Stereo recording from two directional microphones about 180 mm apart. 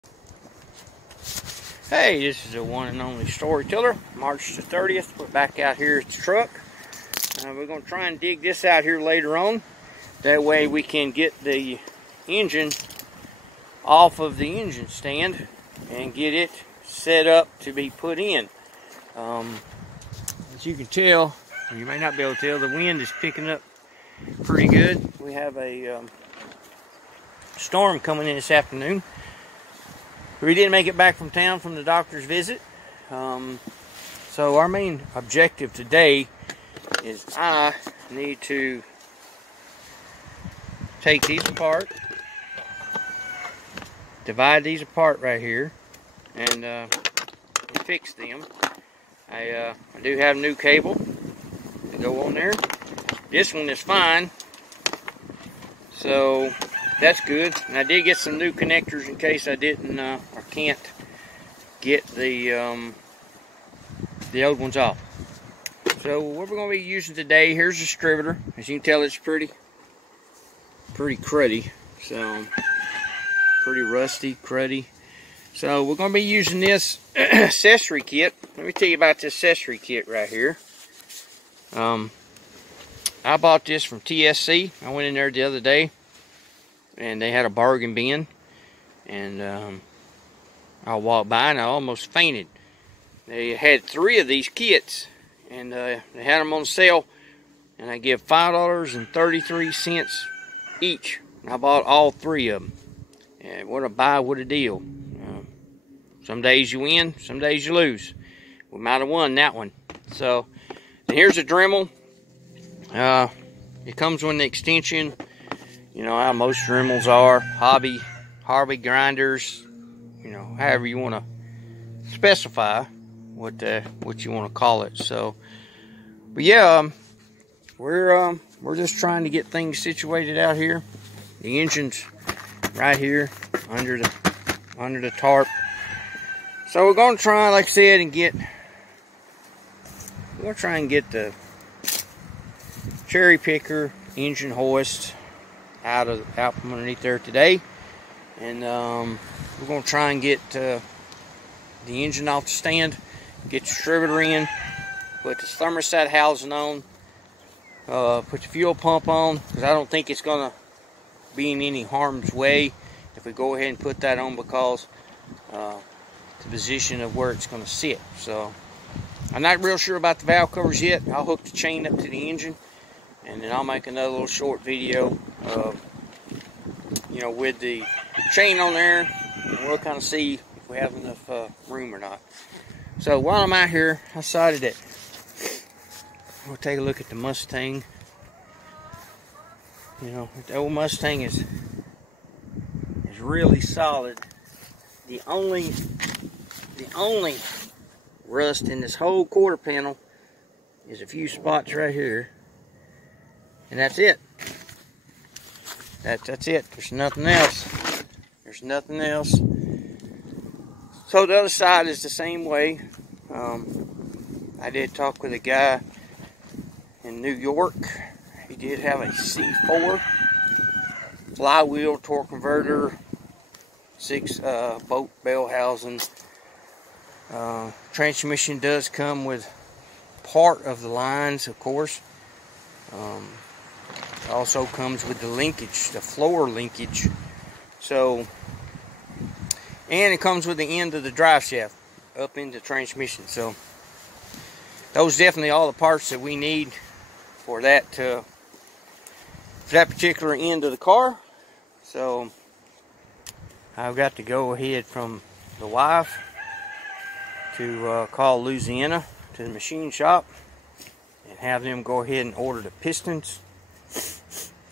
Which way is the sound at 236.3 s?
15° left (ahead or behind).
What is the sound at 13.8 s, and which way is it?
Speech, 10° right (ahead or behind).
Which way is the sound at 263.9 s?
15° right (ahead or behind).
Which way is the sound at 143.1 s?
Centre (ahead or behind).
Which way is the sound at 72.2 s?
15° right (ahead or behind).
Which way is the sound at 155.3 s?
Centre (ahead or behind).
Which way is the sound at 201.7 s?
5° right (ahead or behind).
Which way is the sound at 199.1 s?
30° right (ahead or behind).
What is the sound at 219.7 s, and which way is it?
Speech, 15° left (ahead or behind).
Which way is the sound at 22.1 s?
15° right (ahead or behind).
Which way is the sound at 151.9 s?
Centre (ahead or behind).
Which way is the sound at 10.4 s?
15° left (ahead or behind).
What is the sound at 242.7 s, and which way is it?
Speech, centre (ahead or behind).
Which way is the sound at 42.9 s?
35° right (ahead or behind).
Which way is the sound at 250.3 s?
15° right (ahead or behind).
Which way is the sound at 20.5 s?
35° right (ahead or behind).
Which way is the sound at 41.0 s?
5° right (ahead or behind).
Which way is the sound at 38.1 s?
10° right (ahead or behind).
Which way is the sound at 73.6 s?
Centre (ahead or behind).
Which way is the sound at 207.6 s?
15° left (ahead or behind).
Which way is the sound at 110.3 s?
Centre (ahead or behind).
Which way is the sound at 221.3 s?
Centre (ahead or behind).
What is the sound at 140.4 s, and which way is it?
Speech, centre (ahead or behind).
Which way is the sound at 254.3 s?
5° right (ahead or behind).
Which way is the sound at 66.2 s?
15° right (ahead or behind).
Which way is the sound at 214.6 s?
Centre (ahead or behind).